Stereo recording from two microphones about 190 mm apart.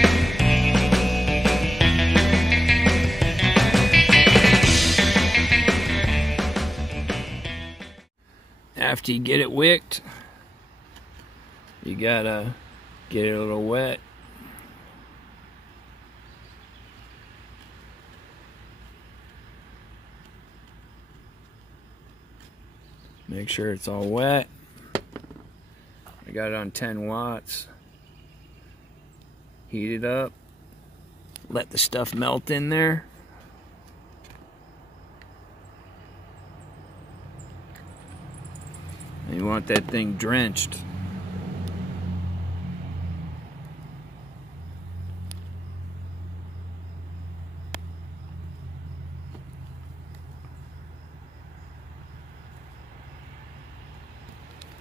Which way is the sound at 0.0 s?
Centre (ahead or behind).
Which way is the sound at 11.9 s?
25° left (ahead or behind).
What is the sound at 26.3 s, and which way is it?
Speech, 10° left (ahead or behind).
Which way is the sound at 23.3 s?
20° left (ahead or behind).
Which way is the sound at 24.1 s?
30° left (ahead or behind).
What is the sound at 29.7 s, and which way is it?
Speech, 10° left (ahead or behind).